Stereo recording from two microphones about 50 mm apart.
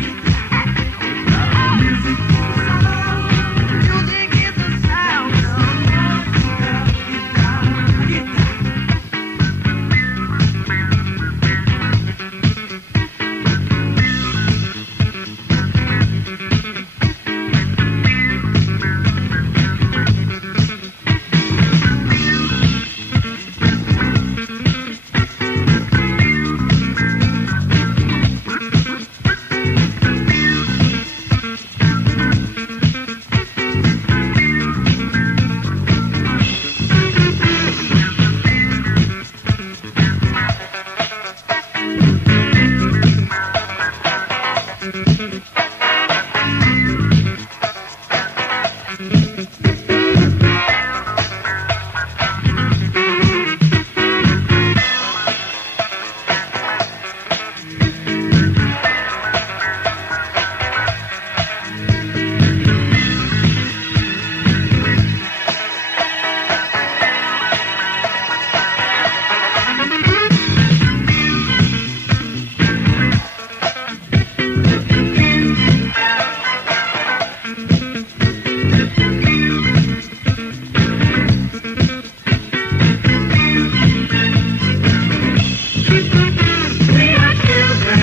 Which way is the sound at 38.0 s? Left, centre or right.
Left.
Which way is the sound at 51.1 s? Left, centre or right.
Left.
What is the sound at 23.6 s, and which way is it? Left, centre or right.
Music, left.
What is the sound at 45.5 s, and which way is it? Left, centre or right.
Music, left.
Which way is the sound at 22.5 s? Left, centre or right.
Left.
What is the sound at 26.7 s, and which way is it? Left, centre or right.
Music, left.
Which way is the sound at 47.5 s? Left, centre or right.
Left.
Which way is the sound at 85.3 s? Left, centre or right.
Left.